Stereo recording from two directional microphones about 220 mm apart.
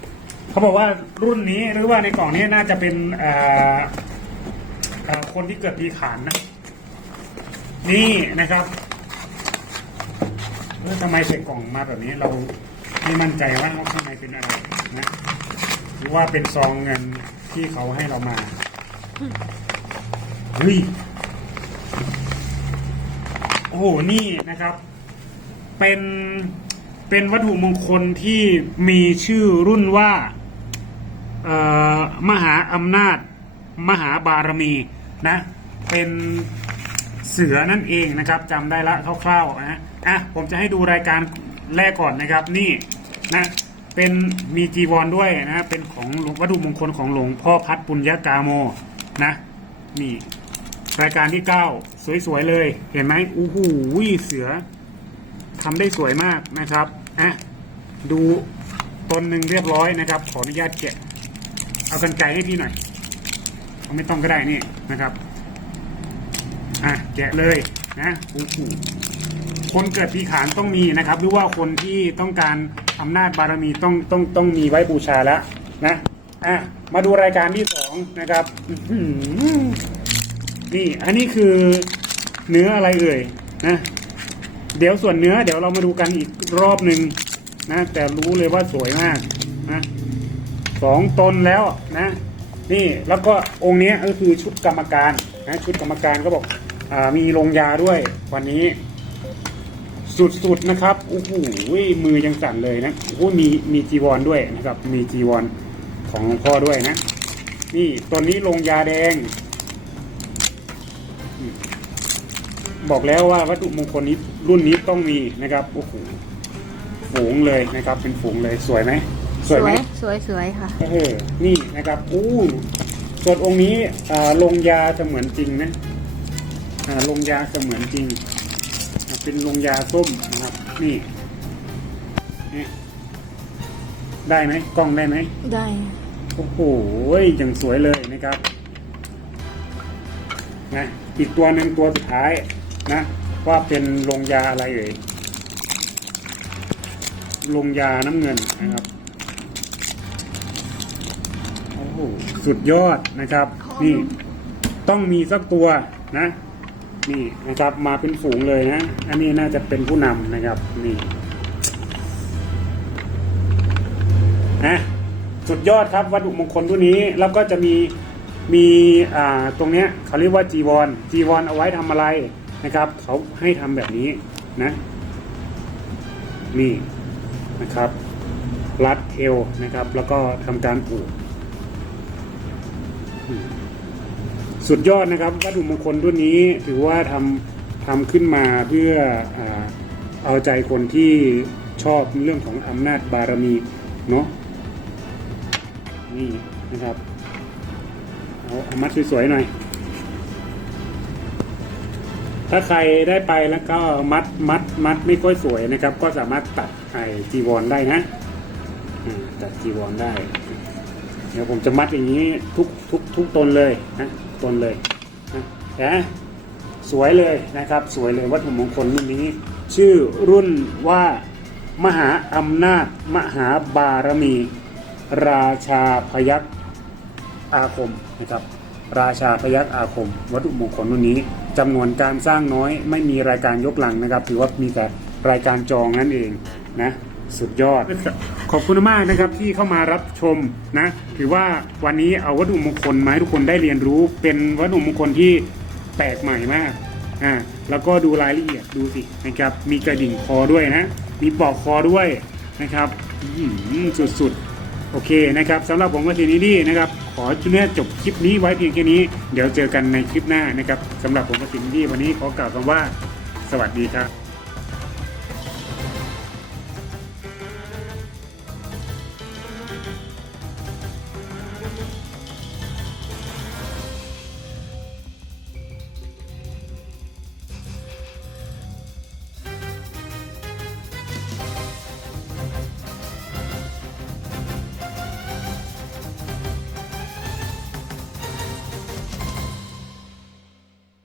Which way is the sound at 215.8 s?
30° left (ahead or behind).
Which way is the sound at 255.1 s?
35° left (ahead or behind).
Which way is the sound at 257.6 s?
35° left (ahead or behind).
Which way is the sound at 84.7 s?
40° left (ahead or behind).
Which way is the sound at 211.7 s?
30° left (ahead or behind).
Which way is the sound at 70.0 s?
45° left (ahead or behind).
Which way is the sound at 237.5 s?
40° left (ahead or behind).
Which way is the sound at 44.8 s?
40° left (ahead or behind).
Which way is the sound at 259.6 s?
40° left (ahead or behind).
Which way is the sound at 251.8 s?
40° left (ahead or behind).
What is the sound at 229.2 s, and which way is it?
Speech, 20° left (ahead or behind).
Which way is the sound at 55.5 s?
20° left (ahead or behind).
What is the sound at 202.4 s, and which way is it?
Speech, 35° left (ahead or behind).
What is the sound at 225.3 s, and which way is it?
Speech, 30° left (ahead or behind).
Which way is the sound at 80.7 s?
45° left (ahead or behind).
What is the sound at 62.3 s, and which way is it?
Speech, 45° left (ahead or behind).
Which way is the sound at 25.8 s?
40° left (ahead or behind).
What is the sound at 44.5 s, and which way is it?
Speech, 40° left (ahead or behind).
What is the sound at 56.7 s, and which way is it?
Speech, 35° left (ahead or behind).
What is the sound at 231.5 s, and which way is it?
A man's voice, 20° left (ahead or behind).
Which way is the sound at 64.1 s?
45° left (ahead or behind).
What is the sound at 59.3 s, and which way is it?
A man's voice, 40° left (ahead or behind).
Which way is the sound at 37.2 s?
40° left (ahead or behind).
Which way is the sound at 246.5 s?
35° left (ahead or behind).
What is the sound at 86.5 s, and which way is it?
Speech, 40° left (ahead or behind).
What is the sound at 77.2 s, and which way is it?
Speech, 40° left (ahead or behind).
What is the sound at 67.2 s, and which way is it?
Speech, 45° left (ahead or behind).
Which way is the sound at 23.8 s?
40° left (ahead or behind).